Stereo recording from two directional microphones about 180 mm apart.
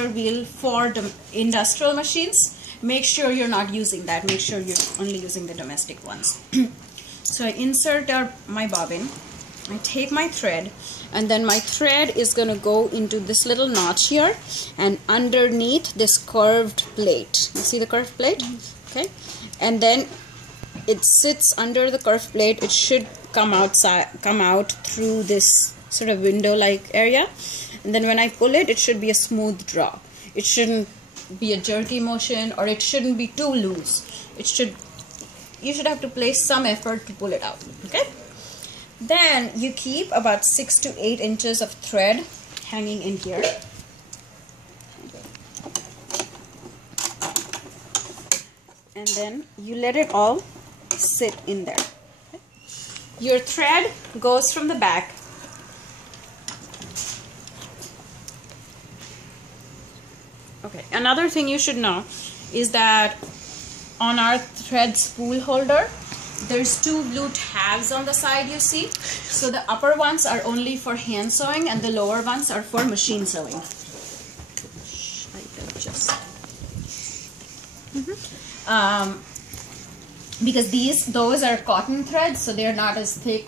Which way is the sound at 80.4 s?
5° left (ahead or behind).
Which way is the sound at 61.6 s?
10° left (ahead or behind).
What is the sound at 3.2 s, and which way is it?
A woman's voice, 15° left (ahead or behind).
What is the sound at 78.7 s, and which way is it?
A woman's voice, 10° left (ahead or behind).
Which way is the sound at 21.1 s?
25° left (ahead or behind).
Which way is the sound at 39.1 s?
15° left (ahead or behind).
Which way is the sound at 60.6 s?
5° right (ahead or behind).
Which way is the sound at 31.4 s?
20° left (ahead or behind).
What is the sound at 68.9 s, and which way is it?
Speech, centre (ahead or behind).